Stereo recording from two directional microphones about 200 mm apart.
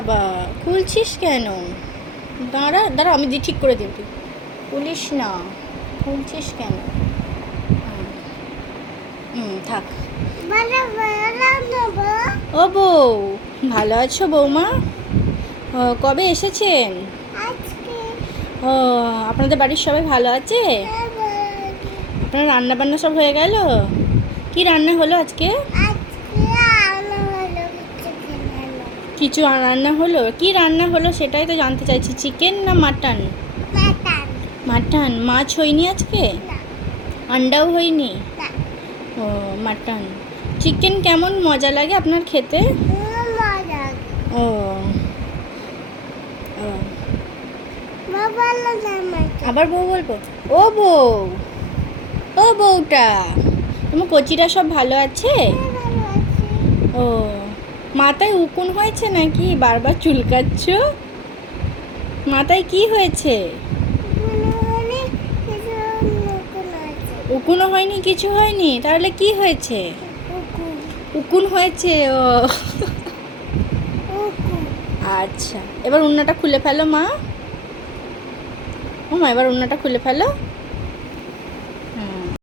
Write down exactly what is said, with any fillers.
বা খুলছিস কেন? দাঁড়া দাঁড়া আমি দিয়ে ঠিক করে দিবি। খুলিস না, খুলছিস কেন? হুম থাক। ও বউ ভালো আছো বৌমা? কবে এসেছেন? ও আপনাদের বাড়ির সবাই ভালো আছে? আপনার রান্না বান্না সব হয়ে গেল? কি রান্না হলো আজকে? কিছু রান্না হলো? কি রান্না হলো সেটাই তো জানতে চাইছি। চিকেন না মাটন? মাটন। মাছ হয়নি আজকে? আন্ডাও হয়নি? ও মাটন। চিকেন কেমন মজা লাগে আপনার খেতে? ও আবার বউ বলবো? ও বউ, ও বউটা, তোমার কচিরা সব ভালো আছে? ও মাথায় উকুন হয়েছে নাকি? বারবার চুলকাচ্ছ? মাথায় কি হয়েছে? উকুনও হয়নি, কিছু হয়নি, তাহলে কি হয়েছে? উকুন হয়েছে। ও আচ্ছা, এবার উন্নাটা খুলে ফেলো মা। ও মা এবার উন্নাটা খুলে ফেলো।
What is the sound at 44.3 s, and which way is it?
A woman's voice, 35° left (ahead or behind).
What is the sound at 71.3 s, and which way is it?
A woman's voice, 30° left (ahead or behind).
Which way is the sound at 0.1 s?
35° left (ahead or behind).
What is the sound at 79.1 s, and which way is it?
A woman's voice, 25° left (ahead or behind).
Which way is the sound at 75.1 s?
20° left (ahead or behind).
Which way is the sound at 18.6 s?
25° left (ahead or behind).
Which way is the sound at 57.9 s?
30° left (ahead or behind).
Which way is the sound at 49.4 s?
35° left (ahead or behind).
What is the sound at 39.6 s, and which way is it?
A woman's voice, 25° left (ahead or behind).